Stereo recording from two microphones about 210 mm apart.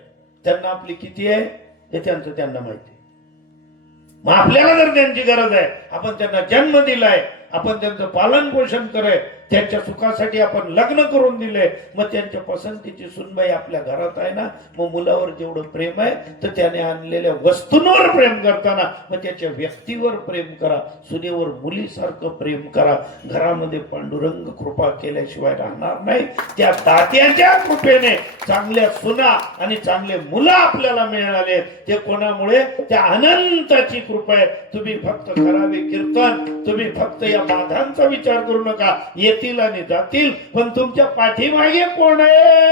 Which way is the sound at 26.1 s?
45° left (ahead or behind).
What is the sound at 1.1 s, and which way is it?
Speech, 45° left (ahead or behind).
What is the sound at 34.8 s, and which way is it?
Speech, 45° left (ahead or behind).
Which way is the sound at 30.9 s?
45° left (ahead or behind).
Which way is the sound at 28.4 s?
45° left (ahead or behind).